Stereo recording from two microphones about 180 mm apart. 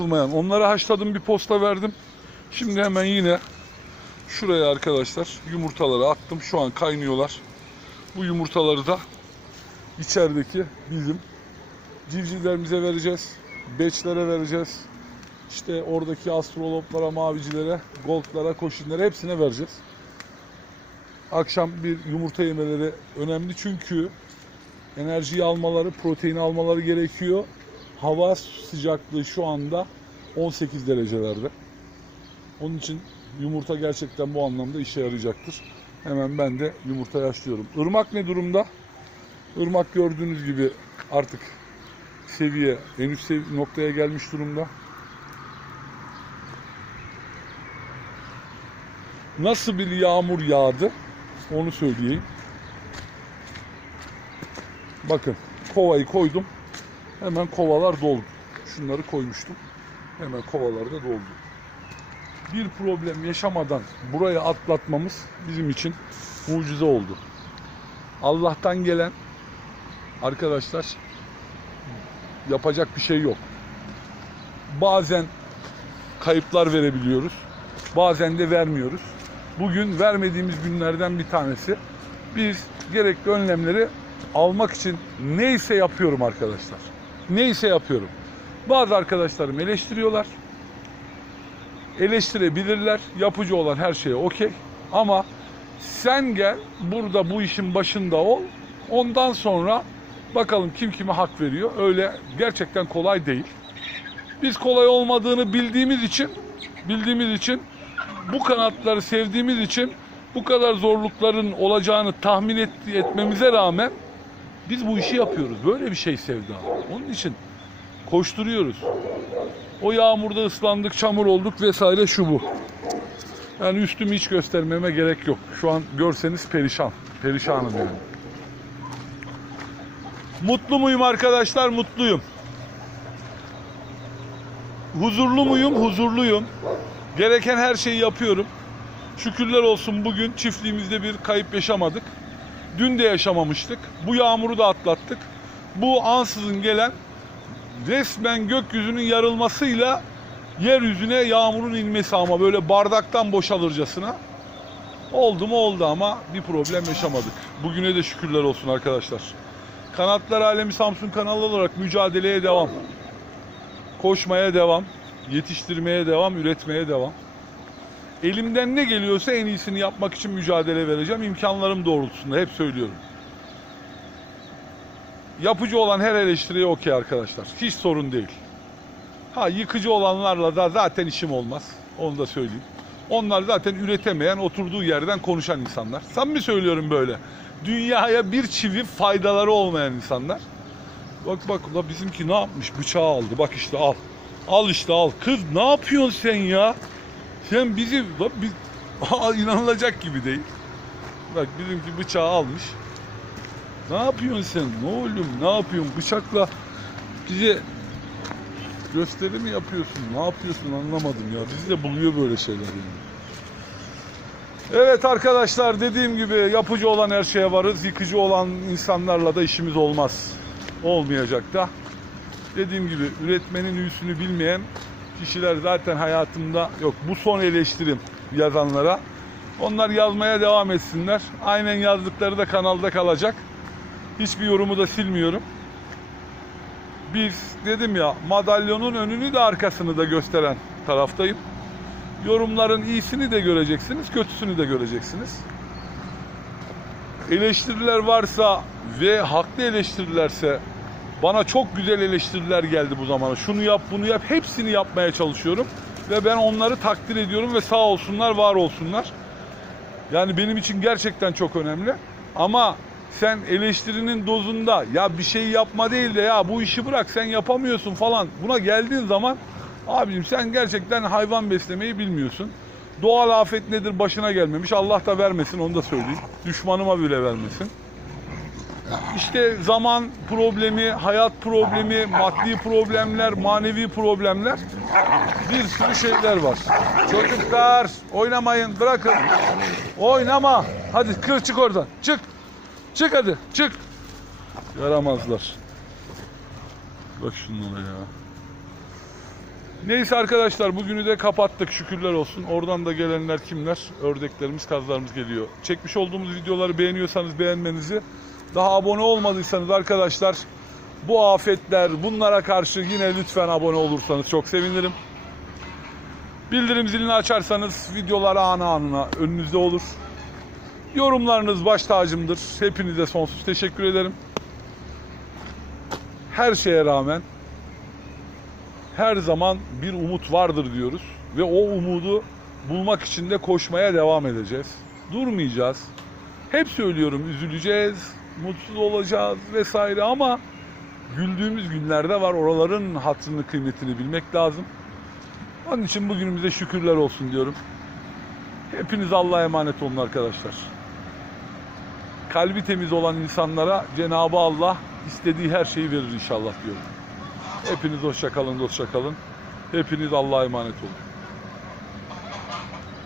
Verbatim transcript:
Onlara haşladım, bir posta verdim. Şimdi hemen yine şuraya arkadaşlar yumurtaları attım. Şu an kaynıyorlar. Bu yumurtaları da içerideki bizim civcivlerimize vereceğiz. Beçlere vereceğiz. İşte oradaki astroloplara, mavicilere, goldlara, koşinlere hepsine vereceğiz. Akşam bir yumurta yemeleri önemli çünkü enerjiyi almaları, protein almaları gerekiyor. Hava sıcaklığı şu anda on sekiz derecelerde. Onun için yumurta gerçekten bu anlamda işe yarayacaktır. Hemen ben de yumurta haşlıyorum. Irmak ne durumda? Irmak gördüğünüz gibi artık seviye, en üst sev- noktaya gelmiş durumda. Nasıl bir yağmur yağdı onu söyleyeyim. Bakın kovayı koydum. Hemen kovalar doldu. Şunları koymuştum. Hemen kovalar da doldu. Bir problem yaşamadan buraya atlatmamız bizim için mucize oldu. Allah'tan gelen arkadaşlar yapacak bir şey yok. Bazen kayıplar verebiliyoruz. Bazen de vermiyoruz. Bugün vermediğimiz günlerden bir tanesi. Biz gerekli önlemleri almak için neyse yapıyorum arkadaşlar. Neyse yapıyorum. Bazı arkadaşlarım eleştiriyorlar. Eleştirebilirler. Yapıcı olan her şeye okey. Ama sen gel burada bu işin başında ol. Ondan sonra bakalım kim kime hak veriyor. Öyle gerçekten kolay değil. Biz kolay olmadığını bildiğimiz için bildiğimiz için bu kanatları sevdiğimiz için bu kadar zorlukların olacağını tahmin et, etmemize rağmen biz bu işi yapıyoruz. Böyle bir şey sevda. Onun için koşturuyoruz. O yağmurda ıslandık, çamur olduk vesaire şu bu. Yani üstümü hiç göstermeme gerek yok. Şu an görseniz perişan. Perişanım yani. Mutlu muyum arkadaşlar? Mutluyum. Huzurlu muyum? Huzurluyum. Gereken her şeyi yapıyorum. Şükürler olsun bugün çiftliğimizde bir kayıp yaşamadık. Dün de yaşamamıştık. Bu yağmuru da atlattık. Bu ansızın gelen resmen gökyüzünün yarılmasıyla yeryüzüne yağmurun inmesi ama böyle bardaktan boşalırcasına oldu mu oldu ama bir problem yaşamadık. Bugüne de şükürler olsun arkadaşlar. Kanatlar Alemi Samsun kanalı olarak mücadeleye devam. Koşmaya devam. Yetiştirmeye devam, üretmeye devam. Elimden ne geliyorsa en iyisini yapmak için mücadele vereceğim. İmkanlarım doğrultusunda hep söylüyorum. Yapıcı olan her eleştiriye okey arkadaşlar. Hiç sorun değil. Ha yıkıcı olanlarla da zaten işim olmaz. Onu da söyleyeyim. Onlar zaten üretemeyen, oturduğu yerden konuşan insanlar. Samimi söylüyorum böyle. Dünyaya bir çivi faydaları olmayan insanlar. Bak bak la bizimki ne yapmış? Bıçağı aldı. Bak işte al. Al işte al. Kız ne yapıyorsun sen ya? Sen bizi... Bak biz... inanılacak gibi değil. Bak bizimki bıçağı almış. Ne yapıyorsun sen? Ne oğlum? Ne yapıyorsun? Bıçakla bize gösteri mi yapıyorsun? Ne yapıyorsun? Anlamadım ya. Bizi de buluyor böyle şeyler yani. Evet arkadaşlar, dediğim gibi yapıcı olan her şeye varız. Yıkıcı olan insanlarla da işimiz olmaz. Olmayacak da. Dediğim gibi üretmenin üyüsünü bilmeyen kişiler zaten hayatımda yok. Bu son eleştirim yazanlara. Onlar yazmaya devam etsinler. Aynen yazdıkları da kanalda kalacak. Hiçbir yorumu da silmiyorum. Biz dedim ya, madalyonun önünü de arkasını da gösteren taraftayım. Yorumların iyisini de göreceksiniz, kötüsünü de göreceksiniz. Eleştiriler varsa ve haklı eleştirilerse, bana çok güzel eleştiriler geldi bu zamana. Şunu yap, bunu yap, hepsini yapmaya çalışıyorum. Ve ben onları takdir ediyorum ve sağ olsunlar, var olsunlar. Yani benim için gerçekten çok önemli. Ama sen eleştirinin dozunda ya bir şey yapma değil de ya bu işi bırak sen yapamıyorsun falan, buna geldiğin zaman abicim sen gerçekten hayvan beslemeyi bilmiyorsun. Doğal afet nedir başına gelmemiş. Allah da vermesin, onu da söyleyeyim. Düşmanıma bile vermesin. İşte zaman problemi, hayat problemi, maddi problemler, manevi problemler, bir sürü şeyler var. Çocuklar oynamayın, bırakın. Oynama. Hadi kır, çık oradan. Çık. Çık hadi. Çık. Yaramazlar. Bak şunlara ya. Neyse arkadaşlar, bugünü de kapattık, şükürler olsun. Oradan da gelenler kimler? Ördeklerimiz, kazlarımız geliyor. Çekmiş olduğumuz videoları beğeniyorsanız beğenmenizi, daha abone olmadıysanız arkadaşlar, bu afetler, bunlara karşı yine lütfen abone olursanız çok sevinirim. Bildirim zilini açarsanız videolar anı anına önünüzde olur. Yorumlarınız baş tacımdır. Hepinize sonsuz teşekkür ederim. Her şeye rağmen her zaman bir umut vardır diyoruz. Ve o umudu bulmak için de koşmaya devam edeceğiz. Durmayacağız. Hep söylüyorum, üzüleceğiz, mutsuz olacağız vesaire ama güldüğümüz günlerde var. Oraların hatrını, kıymetini bilmek lazım. Onun için bugünümüze şükürler olsun diyorum. Hepiniz Allah'a emanet olun arkadaşlar. Kalbi temiz olan insanlara Cenab-ı Allah istediği her şeyi verir inşallah diyorum. Hepiniz hoşça kalın, hoşça kalın. Hepiniz Allah'a emanet olun.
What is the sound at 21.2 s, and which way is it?
Speech, 15° right (ahead or behind).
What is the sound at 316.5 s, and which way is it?
Speech, 10° right (ahead or behind).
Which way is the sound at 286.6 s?
65° right (ahead or behind).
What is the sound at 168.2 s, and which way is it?
Speech, 10° right (ahead or behind).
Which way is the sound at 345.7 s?
10° right (ahead or behind).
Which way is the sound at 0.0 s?
20° right (ahead or behind).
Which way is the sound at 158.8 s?
5° right (ahead or behind).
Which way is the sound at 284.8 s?
65° right (ahead or behind).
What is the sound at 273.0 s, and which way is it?
A man's voice, 10° right (ahead or behind).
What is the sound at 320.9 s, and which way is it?
Speech, 15° right (ahead or behind).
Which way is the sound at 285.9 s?
20° right (ahead or behind).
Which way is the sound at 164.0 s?
10° right (ahead or behind).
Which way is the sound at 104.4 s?
10° right (ahead or behind).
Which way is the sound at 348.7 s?
10° right (ahead or behind).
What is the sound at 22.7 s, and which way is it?
Speech, 30° right (ahead or behind).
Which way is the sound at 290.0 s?
15° right (ahead or behind).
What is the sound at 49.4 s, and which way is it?
A man's voice, 30° right (ahead or behind).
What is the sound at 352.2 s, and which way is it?
Speech, 10° right (ahead or behind).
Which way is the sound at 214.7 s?
10° right (ahead or behind).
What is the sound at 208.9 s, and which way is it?
A man's voice, 15° right (ahead or behind).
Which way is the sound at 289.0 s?
65° right (ahead or behind).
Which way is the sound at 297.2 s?
10° right (ahead or behind).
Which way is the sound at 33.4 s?
25° right (ahead or behind).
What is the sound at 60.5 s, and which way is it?
Speech, 10° right (ahead or behind).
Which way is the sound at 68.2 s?
10° left (ahead or behind).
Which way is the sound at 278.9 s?
30° right (ahead or behind).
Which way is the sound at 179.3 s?
5° right (ahead or behind).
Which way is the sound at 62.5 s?
15° right (ahead or behind).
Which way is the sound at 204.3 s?
Centre (ahead or behind).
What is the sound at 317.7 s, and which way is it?
Speech, 15° right (ahead or behind).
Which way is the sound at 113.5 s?
10° right (ahead or behind).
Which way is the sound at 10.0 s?
15° right (ahead or behind).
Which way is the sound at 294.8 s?
5° right (ahead or behind).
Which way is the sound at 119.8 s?
5° right (ahead or behind).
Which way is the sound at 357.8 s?
10° right (ahead or behind).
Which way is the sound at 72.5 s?
10° left (ahead or behind).